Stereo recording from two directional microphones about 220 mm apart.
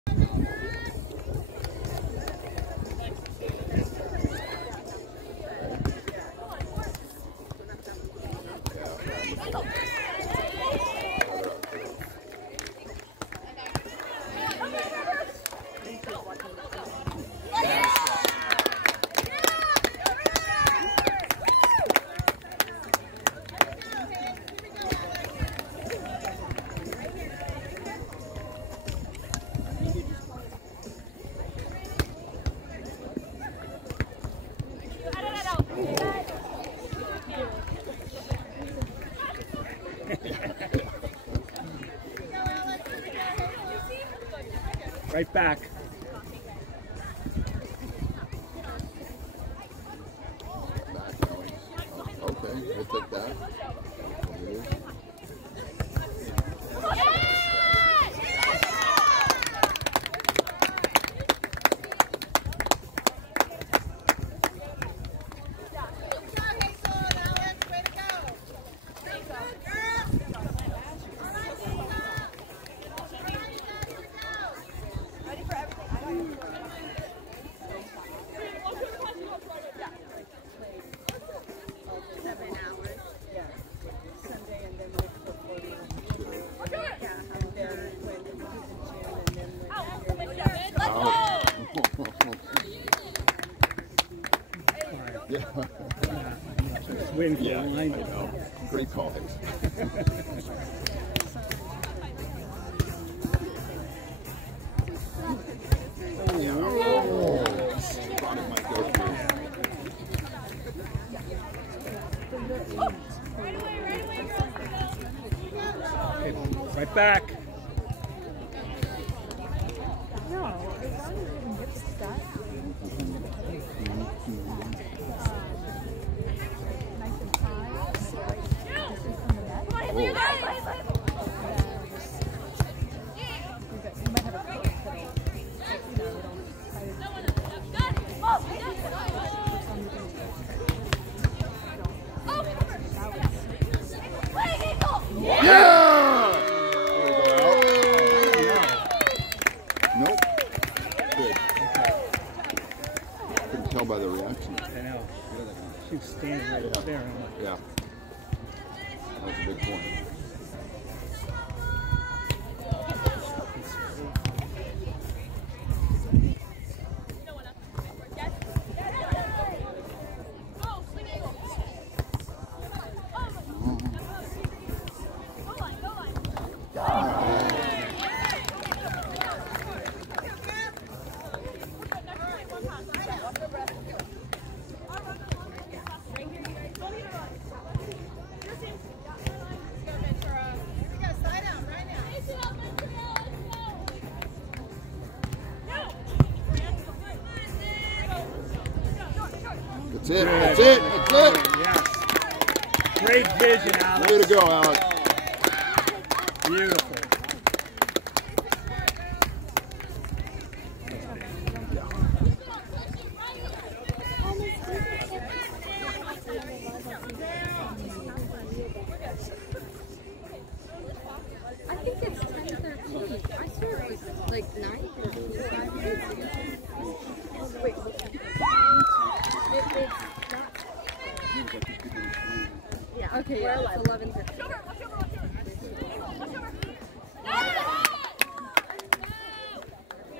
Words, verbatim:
Right back. Okay, we'll take that. Yeah. Wind yeah, I know. Great calls. Oh, thought it might go through. Okay, right back. No, it's that. By the reaction. I know. She was standing right yeah. up there. Yeah. That was a big point. That's it, that's it, that's it. Yes. Great vision, Alex. Way to go, Alex. Beautiful. I think it's ten thirteen. I swear it was like nine thirteen. Wait. Yeah. Okay, yeah, it's eleven fifty.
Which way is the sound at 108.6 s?
55° right (ahead or behind).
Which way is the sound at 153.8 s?
30° right (ahead or behind).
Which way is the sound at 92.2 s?
30° right (ahead or behind).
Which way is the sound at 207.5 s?
25° right (ahead or behind).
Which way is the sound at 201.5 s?
50° right (ahead or behind).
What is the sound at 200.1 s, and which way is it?
Speech, 25° right (ahead or behind).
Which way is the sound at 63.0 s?
50° right (ahead or behind).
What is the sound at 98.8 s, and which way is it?
Speech, 25° right (ahead or behind).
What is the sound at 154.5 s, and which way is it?
Speech, 50° right (ahead or behind).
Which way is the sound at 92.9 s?
50° right (ahead or behind).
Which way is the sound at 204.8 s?
50° right (ahead or behind).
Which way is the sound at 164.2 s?
10° left (ahead or behind).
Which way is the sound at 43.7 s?
40° right (ahead or behind).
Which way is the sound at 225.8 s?
50° right (ahead or behind).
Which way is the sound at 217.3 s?
35° left (ahead or behind).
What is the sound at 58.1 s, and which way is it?
Run, 50° right (ahead or behind).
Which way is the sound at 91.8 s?
50° right (ahead or behind).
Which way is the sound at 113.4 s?
35° right (ahead or behind).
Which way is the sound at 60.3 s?
25° right (ahead or behind).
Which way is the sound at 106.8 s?
45° right (ahead or behind).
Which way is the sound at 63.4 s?
55° right (ahead or behind).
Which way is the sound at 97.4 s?
30° right (ahead or behind).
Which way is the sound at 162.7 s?
25° left (ahead or behind).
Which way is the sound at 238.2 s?
35° right (ahead or behind).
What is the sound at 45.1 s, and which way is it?
Speech, 45° right (ahead or behind).